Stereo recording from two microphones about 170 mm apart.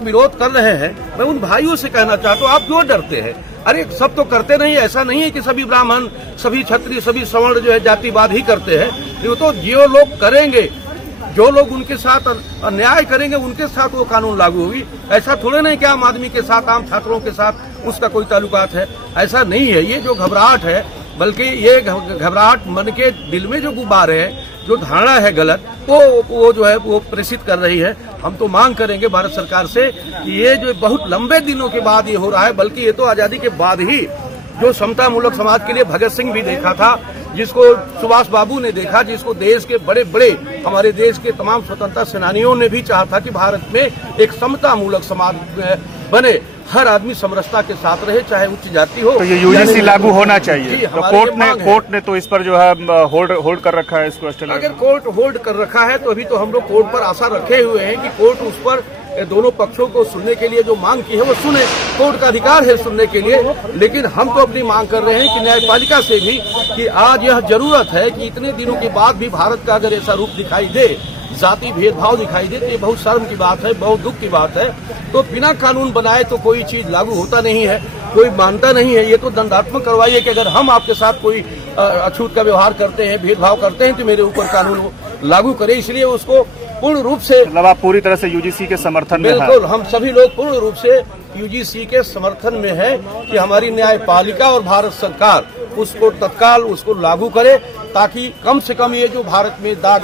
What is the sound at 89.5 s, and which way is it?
A man's voice, 25° left (ahead or behind).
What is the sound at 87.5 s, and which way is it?
Speech, 10° right (ahead or behind).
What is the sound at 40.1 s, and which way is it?
A man's voice, 20° left (ahead or behind).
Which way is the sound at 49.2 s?
Centre (ahead or behind).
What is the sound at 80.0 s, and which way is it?
A man's voice, 25° left (ahead or behind).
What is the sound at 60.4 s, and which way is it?
A man's voice, 25° left (ahead or behind).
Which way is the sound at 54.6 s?
20° left (ahead or behind).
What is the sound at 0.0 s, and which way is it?
A man's voice, 25° left (ahead or behind).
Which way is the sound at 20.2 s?
20° left (ahead or behind).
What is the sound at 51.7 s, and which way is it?
Speech, centre (ahead or behind).